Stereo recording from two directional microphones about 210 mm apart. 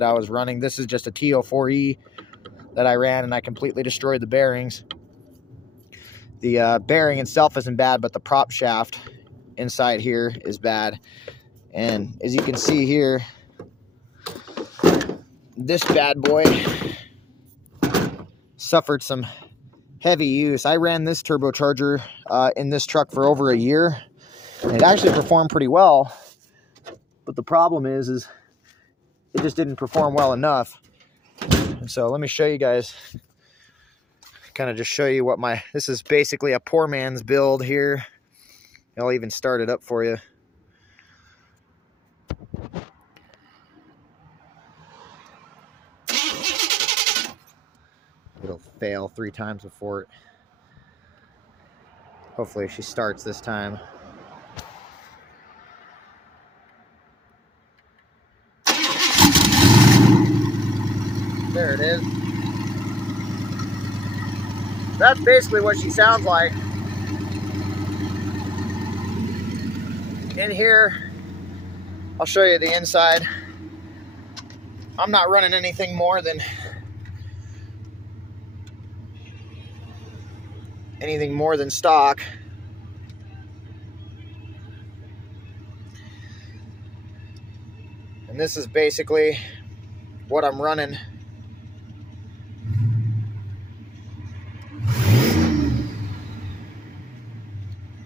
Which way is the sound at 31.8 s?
Centre (ahead or behind).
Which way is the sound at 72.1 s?
20° right (ahead or behind).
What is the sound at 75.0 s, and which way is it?
A man's voice, 30° right (ahead or behind).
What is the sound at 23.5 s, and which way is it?
Speech, 30° right (ahead or behind).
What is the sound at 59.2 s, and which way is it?
Vehicle, 20° right (ahead or behind).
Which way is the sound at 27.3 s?
10° right (ahead or behind).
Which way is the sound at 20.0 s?
15° left (ahead or behind).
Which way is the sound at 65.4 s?
15° right (ahead or behind).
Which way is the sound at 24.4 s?
30° right (ahead or behind).